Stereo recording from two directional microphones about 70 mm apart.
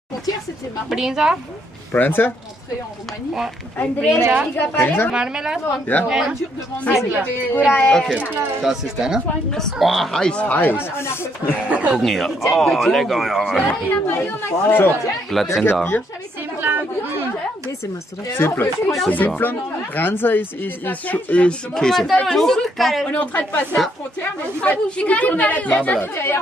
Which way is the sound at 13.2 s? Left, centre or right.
Centre.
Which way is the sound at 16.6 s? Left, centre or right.
Right.